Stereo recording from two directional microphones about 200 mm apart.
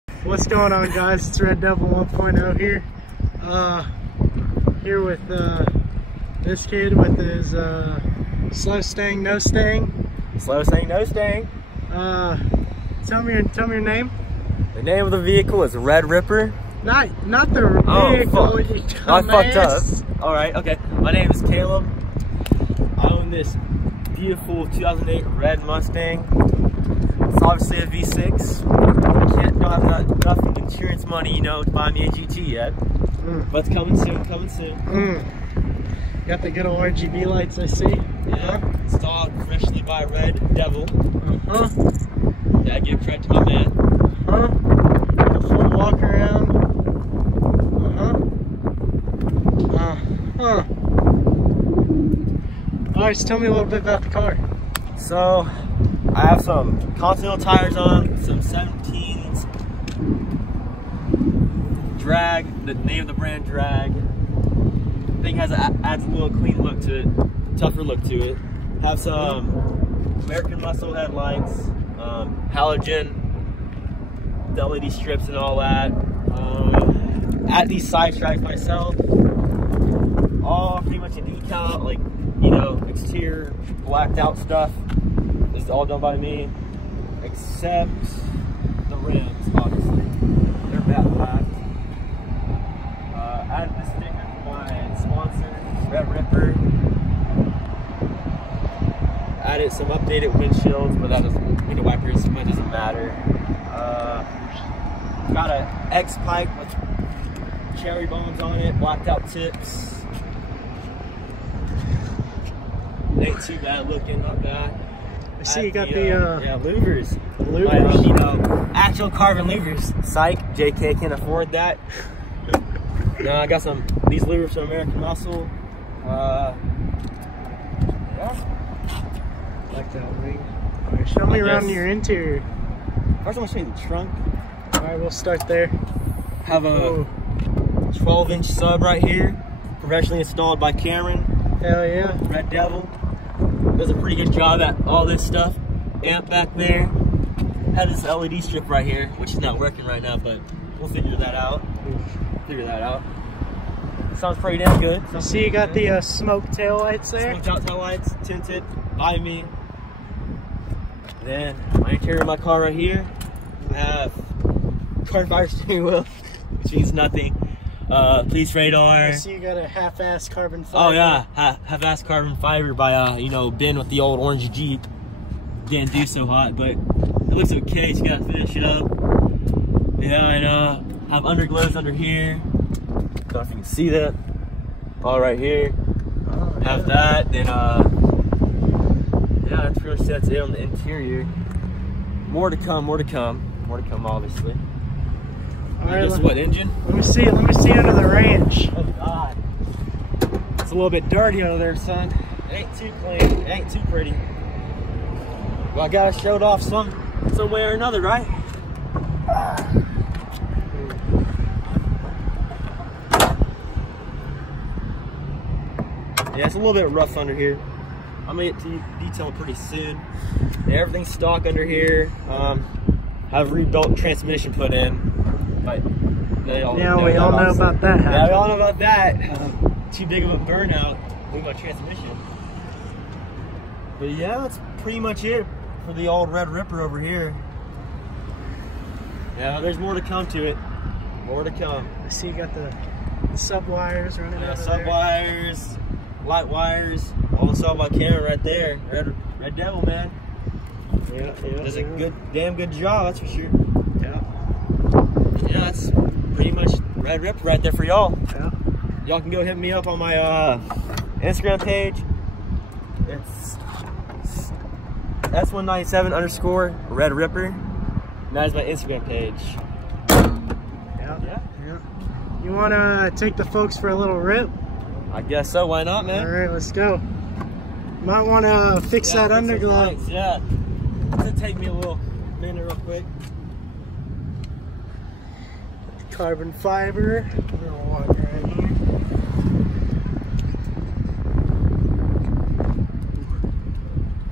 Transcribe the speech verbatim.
What's going on, guys? It's Red Devil one point oh here. Uh, here with uh, this kid with his uh, slow stang, no stang. Slow stang, no stang. Uh, tell me your tell me your name. The name of the vehicle is Red Ripper. Not not the vehicle. Oh, fuck. You I fucked up. All right, okay. My name is Caleb. I own this beautiful two thousand eight Red Mustang. It's obviously a V six. Can't don't have enough insurance money, you know, to buy me a G T yet. Mm. But it's coming soon, coming soon. Mm. Got the good old R G B lights, I see. Yeah, installed freshly by Red Devil. Uh-huh. Yeah, I give credit to my man. Uh-huh. A full walk around. Uh-huh. Uh-huh. Alright, so tell me a little bit about the car. So, I have some Continental tires on, some seventeens, Drag, the name of the brand Drag. I think has a, adds a little clean look to it, tougher look to it. Have some American Muscle headlights, um, halogen, the L E D strips and all that. Um, add these side tracks myself. All pretty much a decal, like, you know, exterior blacked out stuff. It's all done by me, except the rims, obviously. They're matte black. Uh, added the sticker for my sponsor, Red Ripper. Added some updated windshields, but that doesn't, window wipers, but it doesn't matter. Uh, got an X pipe with cherry bones on it, blacked out tips. Ain't too bad looking, not bad. I see you got the, the uh, yeah, louvers. Louvers. Like, you know, actual carbon louvers. Psych, J K can afford that. No, I got some these louvers from American Muscle. Uh, yeah. Like that ring. Alright, show me I around guess. your interior. First, I'm gonna show you the trunk. Alright, we'll start there. Have a twelve inch sub right here, professionally installed by Cameron. Hell yeah. Red Devil. Does a pretty good job at all this stuff. Amp back there. Had this L E D strip right here, which is not working right now, but we'll figure that out. Figure that out. Sounds pretty damn good. Sounds See, you got good. the uh, smoke tail lights there. Smoke out tail lights, tinted by me. Then my interior of my car right here. I have carbon fiber steering wheel, which means nothing. Uh, police radar. I see you got a half-ass carbon fiber. Oh yeah, ha half-ass carbon fiber by uh, you know, Ben with the old orange Jeep. Didn't do so hot, but it looks okay. So you gotta finish it up. Yeah, and uh, have underglows under here. Don't know if you can see that. All right here. Oh, yeah. Have that. Then uh, yeah, that's pretty much that's it on the interior. More to come. More to come. More to come, obviously. All right, this what engine? Let me see. Let me see under the range. Oh God, it's a little bit dirty under there, son. It ain't too clean. It ain't too pretty. Well, I gotta show it off some, some way or another, right? Yeah, it's a little bit rough under here. I'm gonna get to detail pretty soon. Yeah, everything's stock under here. Um, have rebuilt transmission put in. But they all yeah, we all know also. about that. Yeah, we all know about that. Uh, too big of a burnout with my transmission. But yeah, that's pretty much it for the old Red Ripper over here. Yeah, there's more to come to it. More to come. I see you got the, the sub wires running yeah, out of sub there. wires, light wires, all installed by Cameron right there. Red, Red Devil, man. Yeah, yeah. Does yeah. a good, damn good job, that's for sure. Yeah. Yeah, that's pretty much Red Ripper right there for y'all. Yeah. Y'all can go hit me up on my uh, Instagram page. It's S one ninety-seven underscore Red Ripper. And that is my Instagram page. Yeah. Yeah. yeah. You want to take the folks for a little rip? I guess so. Why not, man? All right, let's go. Might want to fix yeah, that underglow. Yeah. It'll take me a little minute real quick. Carbon fiber. We're gonna walk right here.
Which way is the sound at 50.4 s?
5° right (ahead or behind).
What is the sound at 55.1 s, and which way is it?
Speech, 15° right (ahead or behind).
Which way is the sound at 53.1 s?
5° left (ahead or behind).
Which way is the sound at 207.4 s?
20° right (ahead or behind).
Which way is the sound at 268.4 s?
40° right (ahead or behind).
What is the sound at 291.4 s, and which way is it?
Wind noise, 5° left (ahead or behind).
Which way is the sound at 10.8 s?
20° right (ahead or behind).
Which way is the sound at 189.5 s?
5° left (ahead or behind).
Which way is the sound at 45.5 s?
Centre (ahead or behind).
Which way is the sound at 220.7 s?
50° right (ahead or behind).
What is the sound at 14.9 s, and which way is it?
Speech, 20° right (ahead or behind).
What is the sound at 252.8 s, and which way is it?
Speech, 45° right (ahead or behind).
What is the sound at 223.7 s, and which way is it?
Speech, 40° right (ahead or behind).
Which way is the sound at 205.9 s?
35° right (ahead or behind).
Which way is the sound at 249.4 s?
50° right (ahead or behind).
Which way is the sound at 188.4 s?
25° left (ahead or behind).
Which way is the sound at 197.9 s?
15° right (ahead or behind).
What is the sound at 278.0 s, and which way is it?
Speech, 15° right (ahead or behind).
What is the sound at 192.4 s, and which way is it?
Speech, 15° left (ahead or behind).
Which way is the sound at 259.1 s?
50° right (ahead or behind).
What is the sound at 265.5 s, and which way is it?
Speech, 15° right (ahead or behind).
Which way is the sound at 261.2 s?
10° right (ahead or behind).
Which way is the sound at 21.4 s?
15° right (ahead or behind).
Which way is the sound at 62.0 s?
10° left (ahead or behind).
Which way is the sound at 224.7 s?
20° right (ahead or behind).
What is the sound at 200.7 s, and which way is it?
Speech, 40° right (ahead or behind).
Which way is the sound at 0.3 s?
10° right (ahead or behind).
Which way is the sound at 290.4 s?
55° right (ahead or behind).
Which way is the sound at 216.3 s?
55° right (ahead or behind).